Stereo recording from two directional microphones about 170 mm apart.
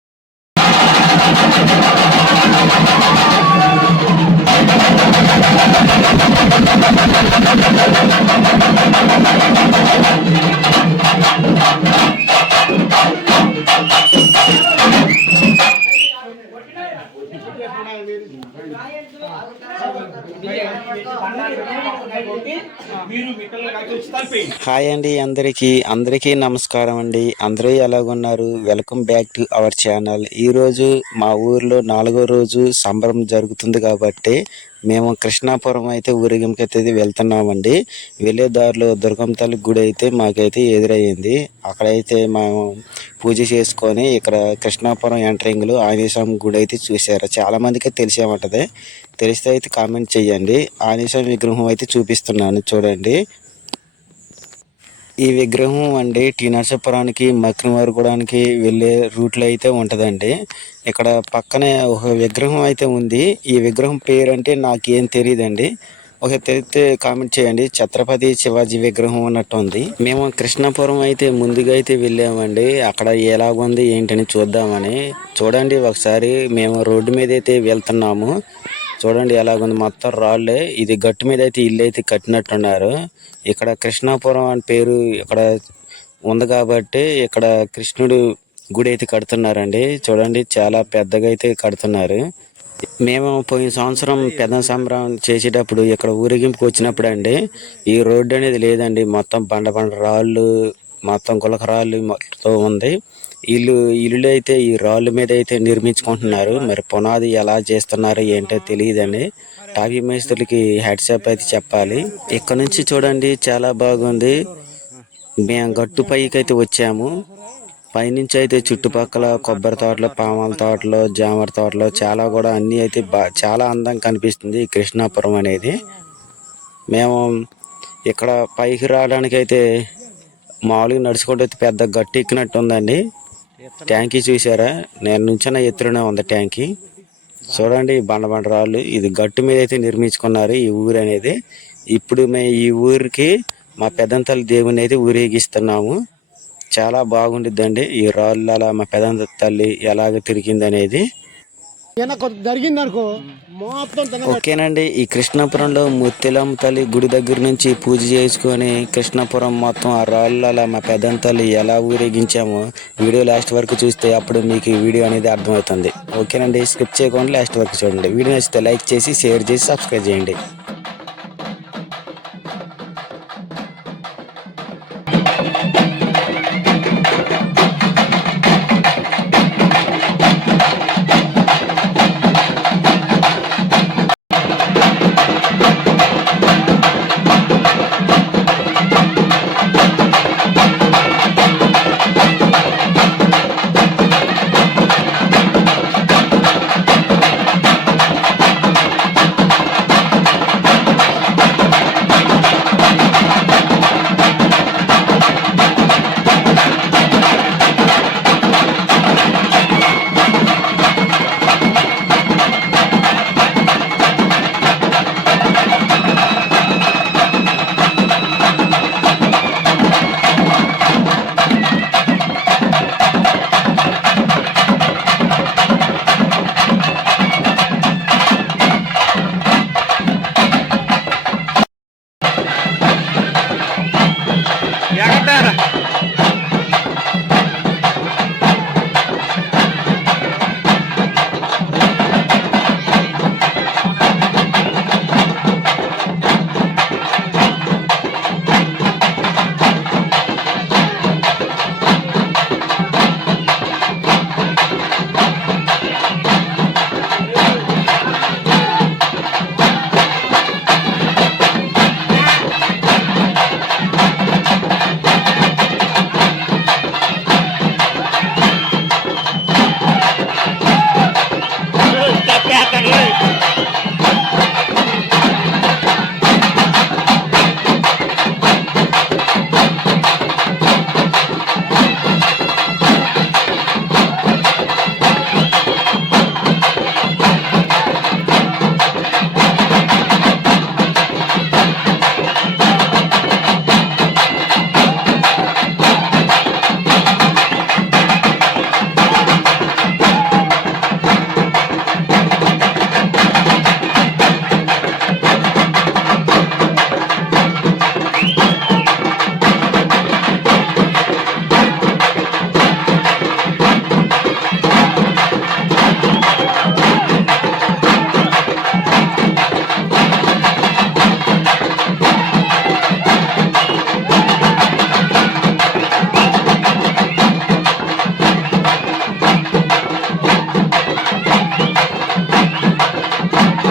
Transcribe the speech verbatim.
Hi అండి, అందరికీ అందరికీ నమస్కారం అండి. అందరూ ఎలాగున్నారు? Welcome back to our channel. ఈరోజు మా ఊర్లో నాలుగో రోజు సంబరం జరుగుతుంది కాబట్టి మేము కృష్ణాపురం అయితే ఊరేగింపుకైతే వెళ్తున్నామండి. వెళ్ళే దారిలో దుర్గమ్మ తల్లి గుడి అయితే మాకైతే ఎదురయ్యింది. అక్కడైతే మేము పూజ చేసుకొని ఇక్కడ కృష్ణాపురం ఎంట్రింగ్లో ఆంజనేయ స్వామి గుడి అయితే చూసారు. చాలా మందికి తెలిసేమంటది, తెలిస్తే అయితే కామెంట్ చేయండి. ఆంజనేయ స్వామి విగ్రహం అయితే చూపిస్తున్నాను చూడండి. ఈ విగ్రహం అండి టీ నరసాపురానికి మక్కినవారిగూడానికి వెళ్ళే రూట్లో అయితే ఉంటుందండి. ఇక్కడ పక్కనే ఒక విగ్రహం అయితే ఉంది. ఈ విగ్రహం పేరు అంటే నాకేం తెలియదండి, ఒక తెలిస్తే కామెంట్ చేయండి. ఛత్రపతి శివాజీ విగ్రహం అన్నట్టు ఉంది. మేము కృష్ణాపురం అయితే ముందుగా అయితే వెళ్ళామండి. అక్కడ ఎలాగుంది ఏంటని చూద్దామని. చూడండి ఒకసారి, మేము రోడ్డు మీద అయితే వెళ్తున్నాము. చూడండి ఎలాగుంది, మొత్తం రాళ్ళే. ఇది గట్టు మీద అయితే ఇల్లు అయితే కట్టినట్టున్నారు. ఇక్కడ కృష్ణాపురం అని పేరు ఇక్కడ ఉంది కాబట్టి ఇక్కడ కృష్ణుడు గుడి అయితే కడుతున్నారండి. చూడండి చాలా పెద్దగా అయితే కడుతున్నారు. మేము పోయిన సంవత్సరం పెద్ద సంబరం చేసేటప్పుడు ఇక్కడ ఊరేగింపుకి వచ్చినప్పుడు అండి ఈ రోడ్డు అనేది లేదండి. మొత్తం బండ బండ రాళ్ళు, మొత్తం గులక రాళ్ళు మొత్తం ఉంది. ఇల్లు ఇల్లు అయితే ఈ రాళ్ళ మీద అయితే నిర్మించుకుంటున్నారు. మరి పునాది ఎలా చేస్తున్నారు ఏంటో తెలియదండి. టాపీ మేస్త్రులకి హ్యాట్సాప్ అయితే చెప్పాలి. ఇక్కడ నుంచి చూడండి చాలా బాగుంది. మేము గట్టు పైకి అయితే వచ్చాము. పైనుంచి అయితే చుట్టుపక్కల కొబ్బరి తోటలు, పామాల తోటలు, జామర తోటలు చాలా కూడా అన్నీ అయితే బా చాలా అందంగా కనిపిస్తుంది కృష్ణాపురం అనేది. మేము ఇక్కడ పైకి రావడానికి అయితే మామూలుగా నడుచుకుంటూ పెద్ద గట్టు ఎక్కినట్టు ఉందండి. ట్యాంకీ చూసారా, నేను నుంచిన ఎత్తులోనే ఉంది ట్యాంకీ. చూడండి బండ బండ రాళ్ళు. ఇది గట్టు మీద అయితే నిర్మించుకున్నారు ఈ ఊరు అనేది. ఇప్పుడు మేము ఈ ఊరికి మా పెద్దంతల్లి దేవుని అయితే ఊరేగిస్తున్నాము. చాలా బాగుండిద్దండి ఈ రాళ్ళు అలా మా పెద్దంత తల్లి ఎలాగ తిరిగింది అనేది. ఓకేనండి, ఈ కృష్ణాపురంలో ముత్యాలమ్మ తల్లి గుడి దగ్గర నుంచి పూజ చేసుకొని కృష్ణాపురం మొత్తం ఆ రాళ్ళు అలా మా పెద్దంత తల్లి ఎలా ఊరేగించామో వీడియో లాస్ట్ వరకు చూస్తే అప్పుడు మీకు ఈ వీడియో అనేది అర్థమవుతుంది. ఓకేనండి, స్కిప్ చేయకుండా లాస్ట్ వరకు చూడండి. వీడియో నచ్చితే లైక్ చేసి షేర్ చేసి సబ్స్క్రైబ్ చేయండి.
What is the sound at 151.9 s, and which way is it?
Speech, 25° right (ahead or behind).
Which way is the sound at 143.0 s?
50° left (ahead or behind).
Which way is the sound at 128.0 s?
55° left (ahead or behind).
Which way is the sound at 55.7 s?
40° left (ahead or behind).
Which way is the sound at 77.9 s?
35° left (ahead or behind).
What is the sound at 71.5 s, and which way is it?
Speech, 50° left (ahead or behind).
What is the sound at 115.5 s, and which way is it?
Speech, 55° left (ahead or behind).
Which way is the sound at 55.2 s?
50° left (ahead or behind).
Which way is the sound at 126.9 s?
50° left (ahead or behind).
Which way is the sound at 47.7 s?
50° left (ahead or behind).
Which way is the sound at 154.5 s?
50° left (ahead or behind).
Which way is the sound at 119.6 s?
55° left (ahead or behind).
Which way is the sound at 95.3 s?
50° left (ahead or behind).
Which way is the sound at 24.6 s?
50° left (ahead or behind).